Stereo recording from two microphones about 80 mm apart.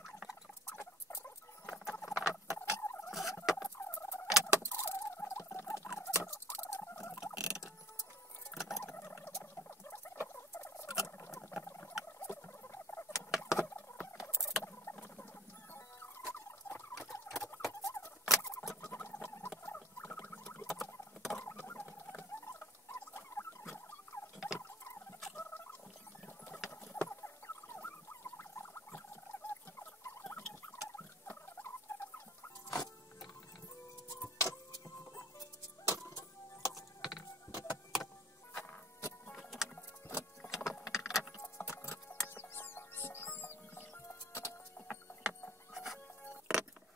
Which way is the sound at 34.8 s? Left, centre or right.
Left.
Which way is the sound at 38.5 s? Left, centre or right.
Left.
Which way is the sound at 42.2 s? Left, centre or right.
Left.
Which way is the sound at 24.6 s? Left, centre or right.
Left.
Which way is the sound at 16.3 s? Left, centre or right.
Left.